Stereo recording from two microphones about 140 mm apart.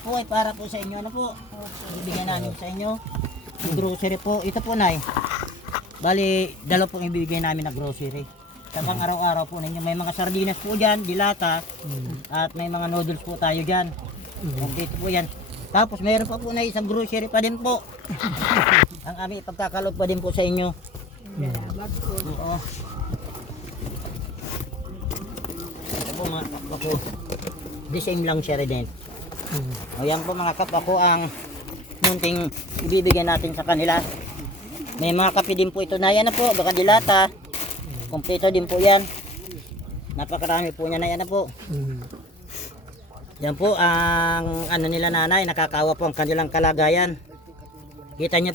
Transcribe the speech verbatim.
po ay para po sa inyo. Ano po? Ibigyan namin sa inyo. Yung grocery po. Ito po, Nay. Bali, dalaw po ibibigay namin na grocery. Sabang araw-araw po ninyo. May mga sardinas po dyan, dilata. Mm. At may mga noodles po tayo dyan. Mm. Complete po yan. Tapos mayroon pa po na isang grocery pa din po. Ang aming ipagkakalog pa din po sa inyo. Salamat po. Oo. Ito po mga kapwa ko. The same lang siya rin. Hmm. O yan po mga kapwa ko ang munting ibibigay natin sa kanila. May mga kape din po ito na yan na po. Baka dilata. Kompleto din po yan. Napakarami po niya na yan na po. Hmm. Yan po ang ano nila nanay. Nakakawa po ang kanilang kalagayan. Kita niyo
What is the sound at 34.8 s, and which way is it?
Speech, 50° left (ahead or behind).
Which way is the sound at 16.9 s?
70° left (ahead or behind).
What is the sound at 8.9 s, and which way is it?
Speech, 60° left (ahead or behind).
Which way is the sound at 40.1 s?
55° left (ahead or behind).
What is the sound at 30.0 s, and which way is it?
Speech, 40° left (ahead or behind).